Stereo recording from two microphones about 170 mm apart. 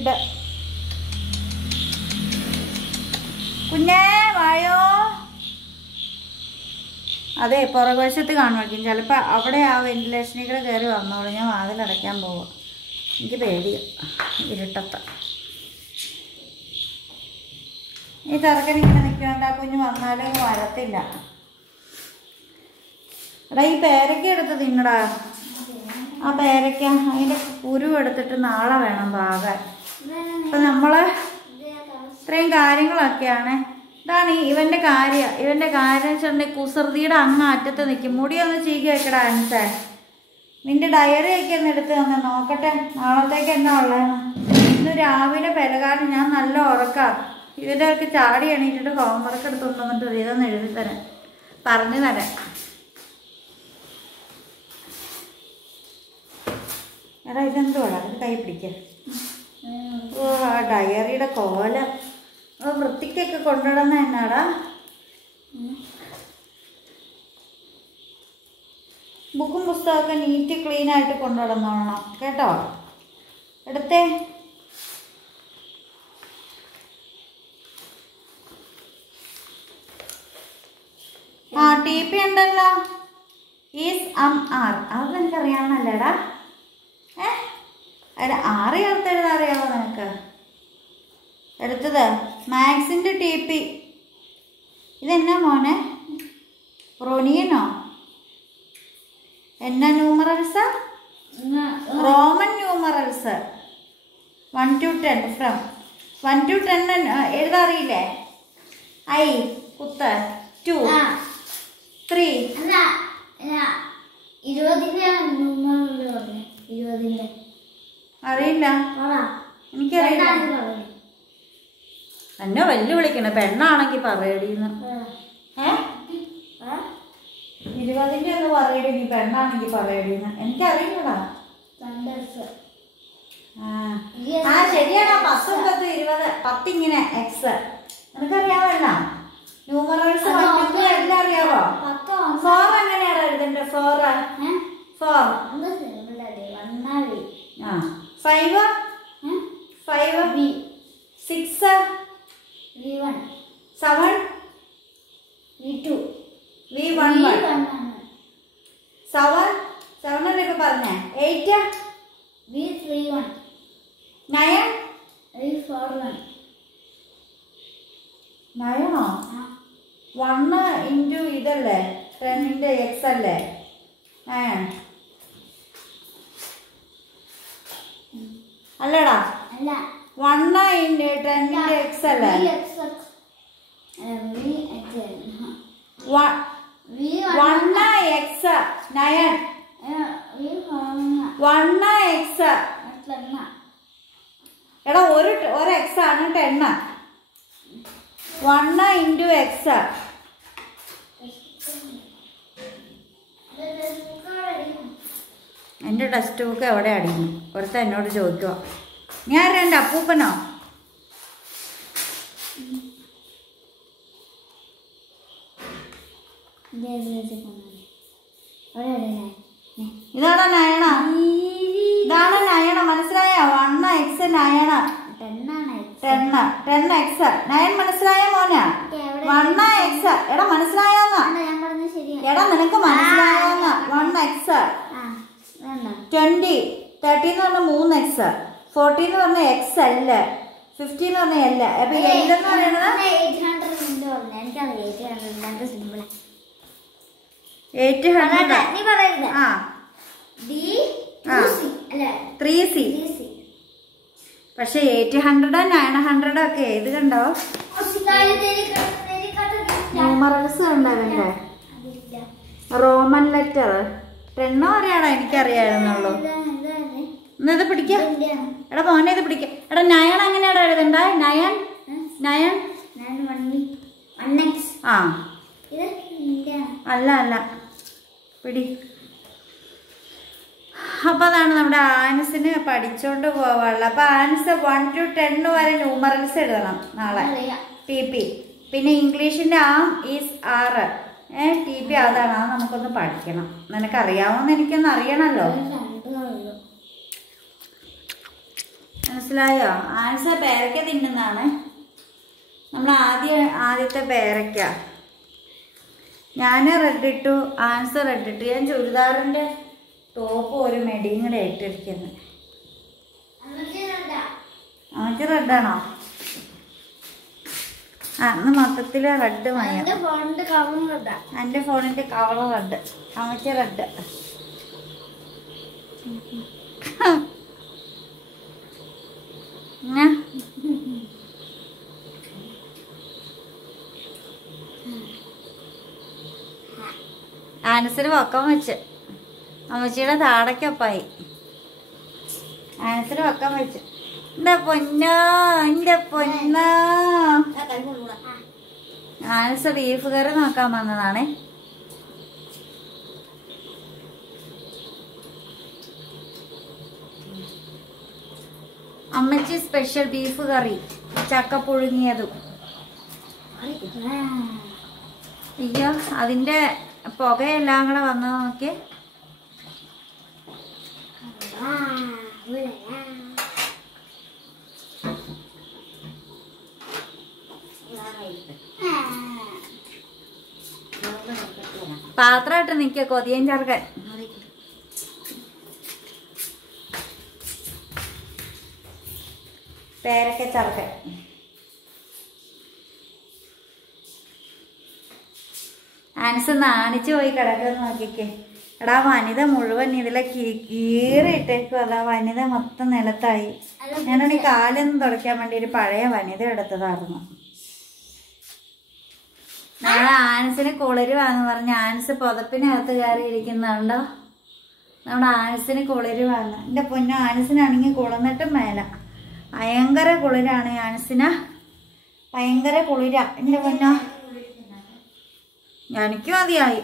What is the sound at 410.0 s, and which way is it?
A woman's voice, centre (ahead or behind).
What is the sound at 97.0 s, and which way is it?
A woman's voice, centre (ahead or behind).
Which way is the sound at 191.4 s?
35° left (ahead or behind).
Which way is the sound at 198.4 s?
30° left (ahead or behind).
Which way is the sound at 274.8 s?
5° left (ahead or behind).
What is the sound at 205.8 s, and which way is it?
A woman's voice, centre (ahead or behind).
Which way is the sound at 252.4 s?
5° left (ahead or behind).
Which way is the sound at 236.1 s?
20° left (ahead or behind).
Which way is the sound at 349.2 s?
15° left (ahead or behind).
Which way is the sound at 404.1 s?
15° right (ahead or behind).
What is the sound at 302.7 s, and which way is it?
A child's voice, 35° right (ahead or behind).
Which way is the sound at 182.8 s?
30° right (ahead or behind).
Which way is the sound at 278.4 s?
15° left (ahead or behind).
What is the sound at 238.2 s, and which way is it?
A woman's voice, 20° left (ahead or behind).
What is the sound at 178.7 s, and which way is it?
A woman's voice, 35° left (ahead or behind).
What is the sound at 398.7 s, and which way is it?
A woman's voice, 5° right (ahead or behind).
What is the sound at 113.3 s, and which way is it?
A child's voice, 55° right (ahead or behind).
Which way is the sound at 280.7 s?
Centre (ahead or behind).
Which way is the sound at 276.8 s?
10° left (ahead or behind).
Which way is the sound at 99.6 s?
Centre (ahead or behind).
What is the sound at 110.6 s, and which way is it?
A woman's voice, centre (ahead or behind).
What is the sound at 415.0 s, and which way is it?
A woman's voice, 10° left (ahead or behind).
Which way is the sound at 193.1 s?
30° right (ahead or behind).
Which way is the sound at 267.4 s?
5° left (ahead or behind).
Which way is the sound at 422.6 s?
5° right (ahead or behind).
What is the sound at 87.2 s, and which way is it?
A woman's voice, centre (ahead or behind).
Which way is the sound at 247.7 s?
5° left (ahead or behind).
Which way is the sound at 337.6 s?
Centre (ahead or behind).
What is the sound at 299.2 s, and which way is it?
A woman's voice, 10° right (ahead or behind).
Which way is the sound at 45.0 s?
10° right (ahead or behind).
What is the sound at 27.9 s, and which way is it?
A woman's voice, 10° right (ahead or behind).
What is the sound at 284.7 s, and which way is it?
A woman's voice, 10° right (ahead or behind).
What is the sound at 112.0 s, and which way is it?
A child's voice, centre (ahead or behind).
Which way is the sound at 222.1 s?
20° left (ahead or behind).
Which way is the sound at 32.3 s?
10° right (ahead or behind).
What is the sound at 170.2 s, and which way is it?
A woman's voice, 25° left (ahead or behind).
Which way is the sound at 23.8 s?
30° right (ahead or behind).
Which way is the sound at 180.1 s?
30° left (ahead or behind).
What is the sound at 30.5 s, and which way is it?
A woman's voice, 15° right (ahead or behind).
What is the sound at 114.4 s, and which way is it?
Child singing, 60° right (ahead or behind).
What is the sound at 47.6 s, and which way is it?
A woman's voice, 10° right (ahead or behind).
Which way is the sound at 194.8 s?
30° left (ahead or behind).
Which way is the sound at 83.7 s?
Centre (ahead or behind).